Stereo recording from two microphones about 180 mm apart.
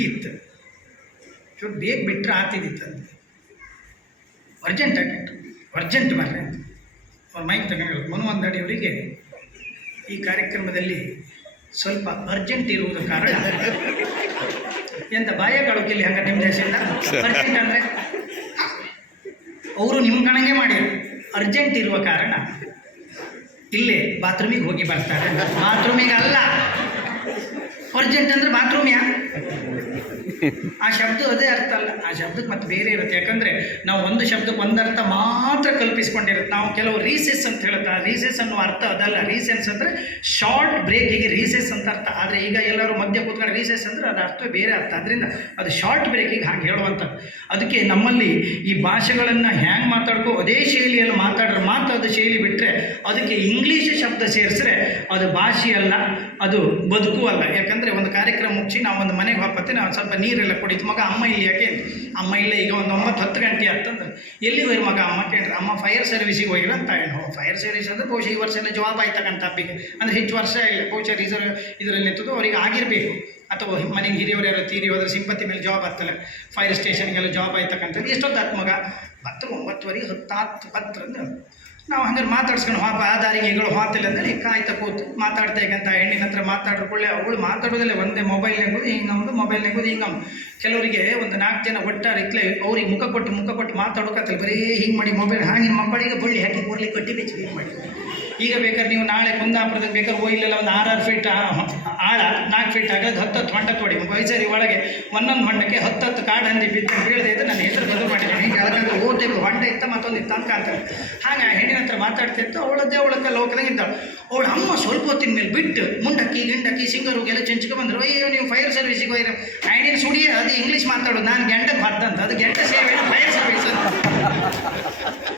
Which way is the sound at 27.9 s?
40° right (ahead or behind).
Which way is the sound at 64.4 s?
45° right (ahead or behind).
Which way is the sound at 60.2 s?
45° right (ahead or behind).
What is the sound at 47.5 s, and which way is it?
A man's voice, 45° right (ahead or behind).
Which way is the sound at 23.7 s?
40° right (ahead or behind).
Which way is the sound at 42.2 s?
45° right (ahead or behind).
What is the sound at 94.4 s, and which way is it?
A man's voice, 40° right (ahead or behind).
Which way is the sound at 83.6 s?
40° right (ahead or behind).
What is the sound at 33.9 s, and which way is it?
A man's voice, 40° right (ahead or behind).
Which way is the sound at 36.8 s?
40° right (ahead or behind).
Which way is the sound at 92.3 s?
40° right (ahead or behind).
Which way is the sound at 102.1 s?
40° right (ahead or behind).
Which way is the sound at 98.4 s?
40° right (ahead or behind).